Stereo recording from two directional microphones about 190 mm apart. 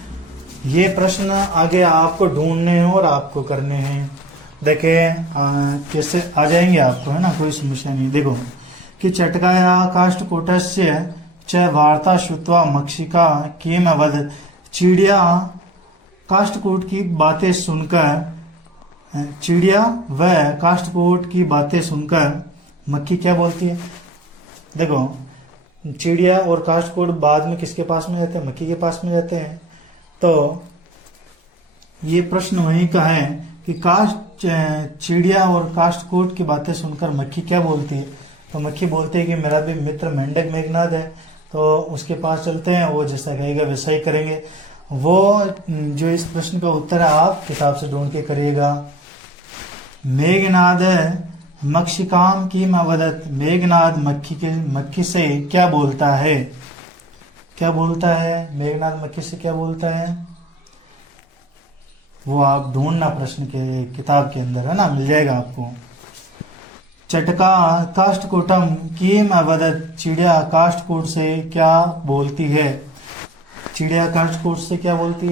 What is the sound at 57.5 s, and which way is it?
Speech, 35° right (ahead or behind).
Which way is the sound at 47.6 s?
30° right (ahead or behind).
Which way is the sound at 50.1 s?
35° right (ahead or behind).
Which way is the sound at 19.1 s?
35° right (ahead or behind).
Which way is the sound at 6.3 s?
35° right (ahead or behind).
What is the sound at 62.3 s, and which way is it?
Speech, 40° right (ahead or behind).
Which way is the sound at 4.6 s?
50° right (ahead or behind).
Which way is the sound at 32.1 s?
40° right (ahead or behind).